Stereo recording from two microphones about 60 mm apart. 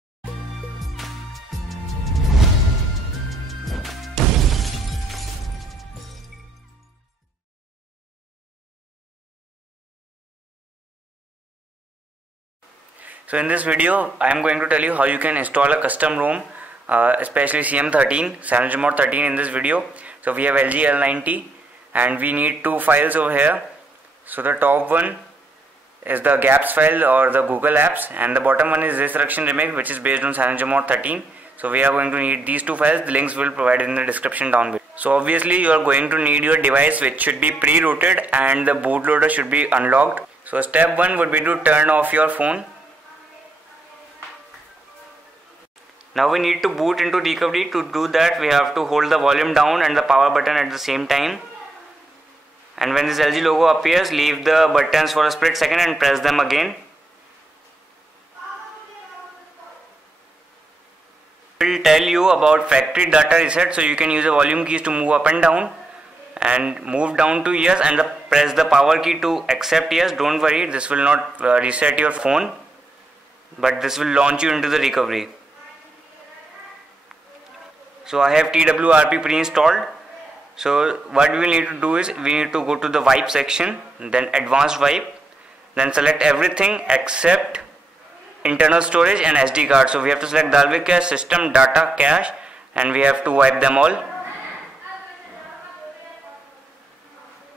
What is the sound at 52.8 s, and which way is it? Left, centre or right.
Speech, centre.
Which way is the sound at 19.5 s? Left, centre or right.
Right.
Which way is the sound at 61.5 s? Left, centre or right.
Centre.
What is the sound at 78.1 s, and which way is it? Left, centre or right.
Speech, centre.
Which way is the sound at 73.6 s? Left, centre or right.
Centre.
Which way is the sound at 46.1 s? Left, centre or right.
Centre.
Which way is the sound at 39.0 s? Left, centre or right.
Right.